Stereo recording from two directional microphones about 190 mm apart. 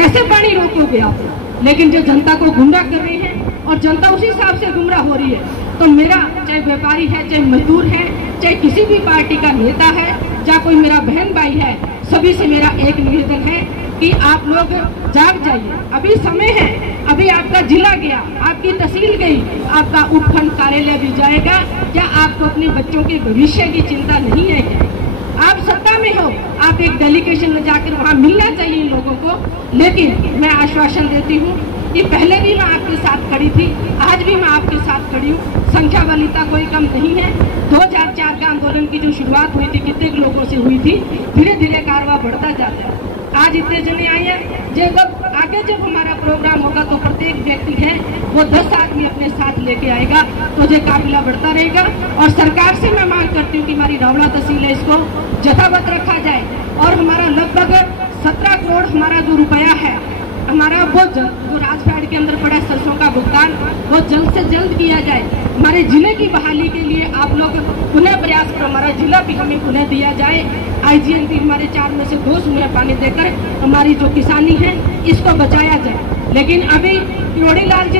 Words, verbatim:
कैसे पानी रोकोगे आप? लेकिन जो जनता को गुमराह कर रही है और जनता उसी हिसाब से गुमराह हो रही है, तो मेरा चाहे व्यापारी है, चाहे मजदूर है, चाहे किसी भी पार्टी का नेता है, चाहे कोई मेरा बहन भाई है, सभी से मेरा एक निवेदन है कि आप लोग जाग जाइए। अभी समय है, अभी आपका जिला गया, आपकी तहसील गई, आपका उपखंड कार्यालय भी जाएगा। क्या आपको अपने बच्चों के भविष्य की चिंता नहीं है क्या? आप सत्ता में हो, आप एक डेलीगेशन में जाकर वहाँ मिलना चाहिए लोगों को। लेकिन मैं आश्वासन देती हूँ कि पहले भी मैं आपके साथ खड़ी थी, आज भी मैं आपके साथ खड़ी हूँ। संख्या बलिता कोई कम नहीं है। दो हजार चार के आंदोलन की जो शुरुआत हुई थी, कितने लोगों से हुई थी, धीरे धीरे कारवा बढ़ता जाता है। आज इतने जने आए हैं, जब आगे जब हमारा प्रोग्राम होगा तो प्रत्येक व्यक्ति है वो दस आदमी अपने साथ लेके आएगा, तो ये काफिला बढ़ता रहेगा। और सरकार से मैं मांग करती हूँ कि हमारी रावला तहसील है, इसको यथावत रखा जाए। और हमारा लगभग सत्रह करोड़ हमारा जो रुपया है हमारा, वो जो राजफेड के अंदर पड़ा सरसों का भुगतान, वो जल्द से जल्द किया जाए। हमारे जिले की बहाली के लिए आप लोग पुनः प्रयास करो, हमारा जिला भी हमें पुनः दिया जाए। आईजीएन भी हमारे चार में से दो सुनह पानी देकर हमारी जो किसानी है इसको बचाया जाए। लेकिन अभी किरोड़ी लाल जी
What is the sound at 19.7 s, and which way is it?
Speech, 40° right (ahead or behind).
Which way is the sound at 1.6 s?
40° right (ahead or behind).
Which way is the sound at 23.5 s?
40° right (ahead or behind).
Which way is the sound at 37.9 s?
40° right (ahead or behind).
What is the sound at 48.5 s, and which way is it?
A man's voice, 40° right (ahead or behind).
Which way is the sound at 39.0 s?
40° right (ahead or behind).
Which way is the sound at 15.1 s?
40° right (ahead or behind).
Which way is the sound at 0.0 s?
40° right (ahead or behind).